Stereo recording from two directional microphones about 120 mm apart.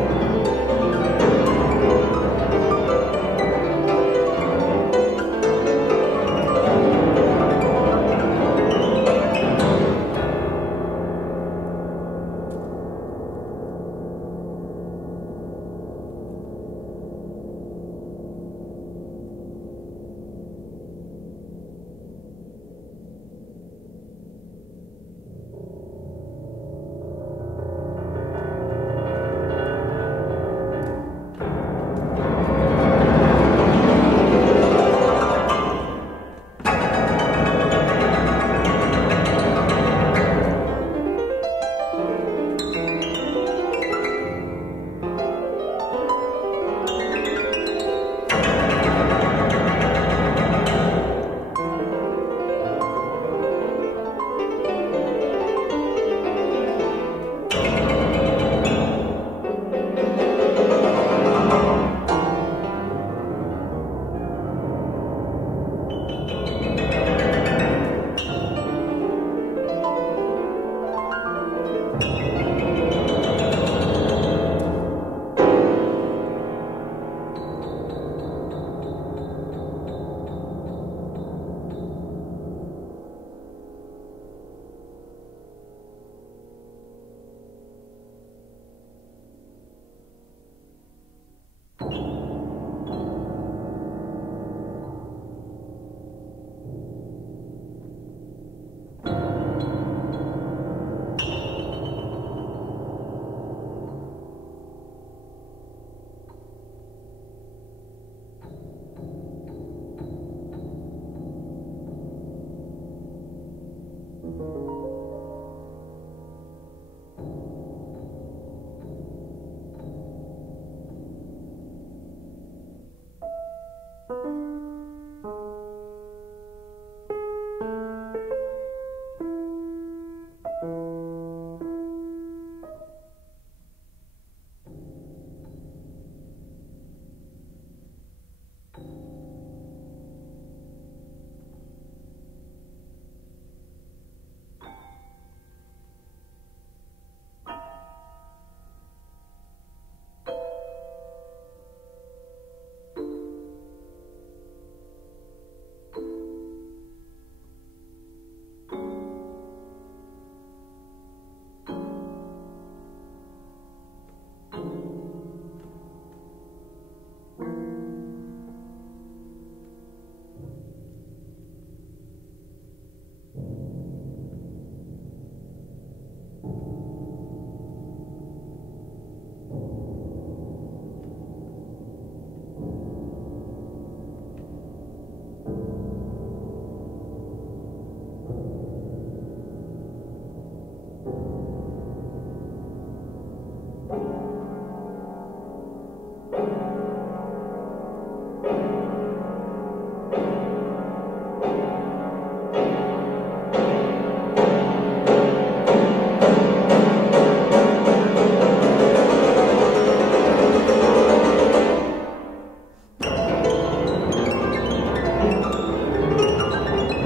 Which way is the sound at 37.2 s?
10° left (ahead or behind).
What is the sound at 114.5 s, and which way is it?
Music, 35° right (ahead or behind).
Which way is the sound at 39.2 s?
5° left (ahead or behind).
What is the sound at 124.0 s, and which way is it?
Music, 35° right (ahead or behind).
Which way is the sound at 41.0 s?
30° right (ahead or behind).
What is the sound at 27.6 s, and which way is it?
Music, 35° right (ahead or behind).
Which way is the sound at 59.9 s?
10° left (ahead or behind).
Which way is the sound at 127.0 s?
35° right (ahead or behind).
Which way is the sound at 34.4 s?
10° left (ahead or behind).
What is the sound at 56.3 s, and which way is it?
Music, 10° left (ahead or behind).